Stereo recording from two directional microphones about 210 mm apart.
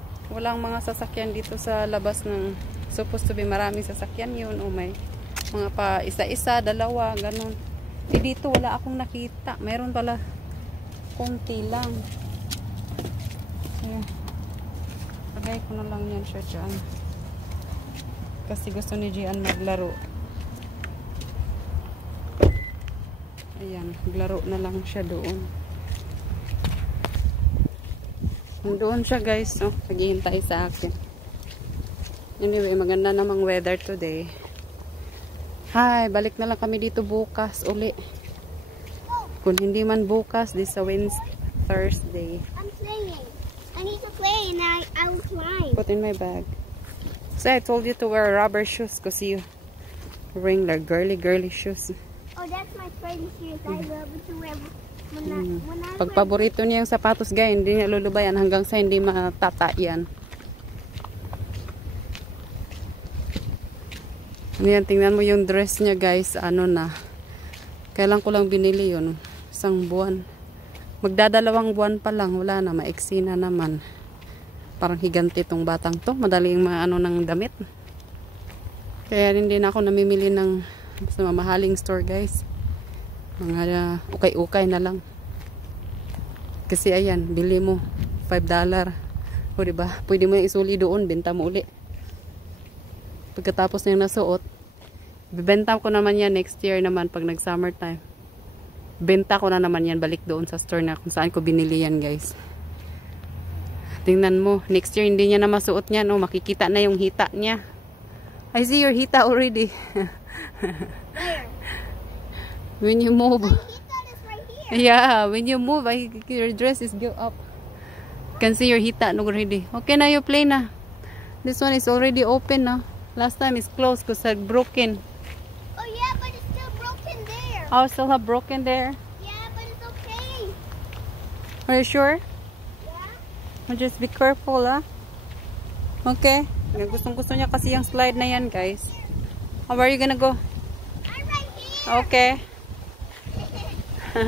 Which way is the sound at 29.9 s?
20° left (ahead or behind).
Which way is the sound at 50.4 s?
10° right (ahead or behind).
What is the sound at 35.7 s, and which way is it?
Speech, 10° right (ahead or behind).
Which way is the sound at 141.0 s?
5° left (ahead or behind).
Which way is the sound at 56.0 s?
20° right (ahead or behind).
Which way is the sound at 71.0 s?
10° right (ahead or behind).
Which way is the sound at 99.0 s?
10° right (ahead or behind).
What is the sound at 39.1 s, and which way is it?
Speech, 15° right (ahead or behind).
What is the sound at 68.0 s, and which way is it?
Speech, 15° right (ahead or behind).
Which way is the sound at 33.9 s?
10° right (ahead or behind).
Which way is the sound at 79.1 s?
20° right (ahead or behind).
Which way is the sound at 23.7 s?
5° right (ahead or behind).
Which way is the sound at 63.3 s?
5° right (ahead or behind).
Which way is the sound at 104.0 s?
Centre (ahead or behind).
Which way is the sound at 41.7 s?
10° right (ahead or behind).